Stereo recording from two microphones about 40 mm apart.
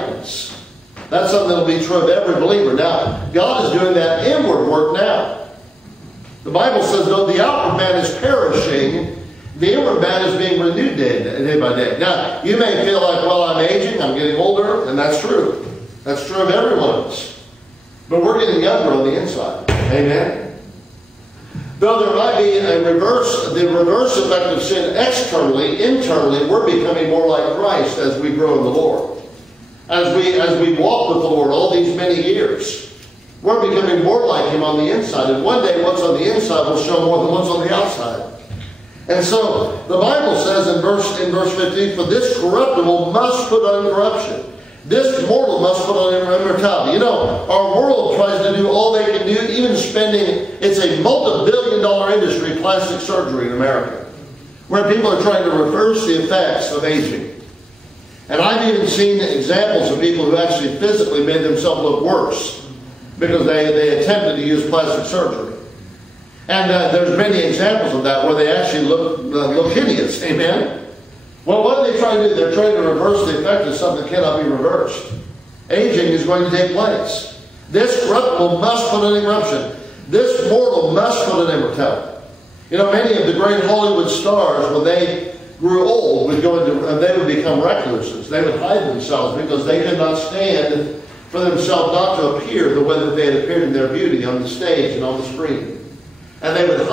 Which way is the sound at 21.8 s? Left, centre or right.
Centre.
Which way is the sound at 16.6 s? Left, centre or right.
Centre.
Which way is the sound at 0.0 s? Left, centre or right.
Left.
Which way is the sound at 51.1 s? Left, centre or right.
Left.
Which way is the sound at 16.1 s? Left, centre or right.
Centre.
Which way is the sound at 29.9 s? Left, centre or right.
Centre.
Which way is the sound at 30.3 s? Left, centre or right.
Centre.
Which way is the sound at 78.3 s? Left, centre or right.
Left.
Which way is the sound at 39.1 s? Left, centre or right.
Left.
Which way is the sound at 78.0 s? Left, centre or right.
Centre.